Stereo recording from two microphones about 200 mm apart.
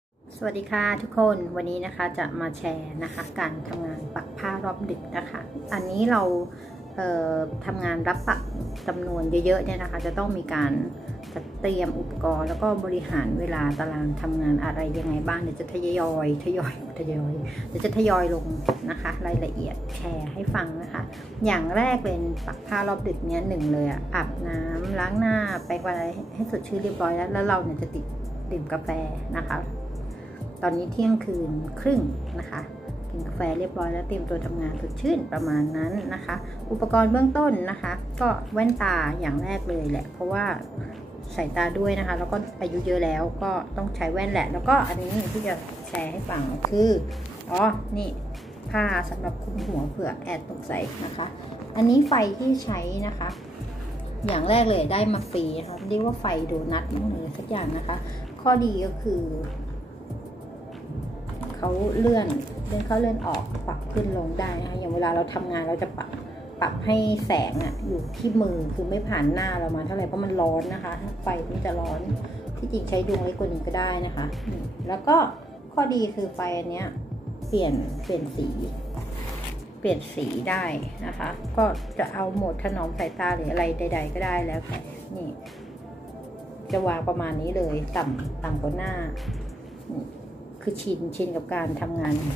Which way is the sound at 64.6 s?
20° left (ahead or behind).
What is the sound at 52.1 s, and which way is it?
A woman's voice, 20° left (ahead or behind).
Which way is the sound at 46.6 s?
20° left (ahead or behind).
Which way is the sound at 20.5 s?
Centre (ahead or behind).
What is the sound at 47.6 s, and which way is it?
A woman's voice, 5° left (ahead or behind).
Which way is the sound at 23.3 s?
Centre (ahead or behind).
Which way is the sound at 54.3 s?
30° left (ahead or behind).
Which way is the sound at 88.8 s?
Centre (ahead or behind).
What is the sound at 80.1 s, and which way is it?
A woman's voice, 5° left (ahead or behind).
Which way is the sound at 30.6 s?
5° left (ahead or behind).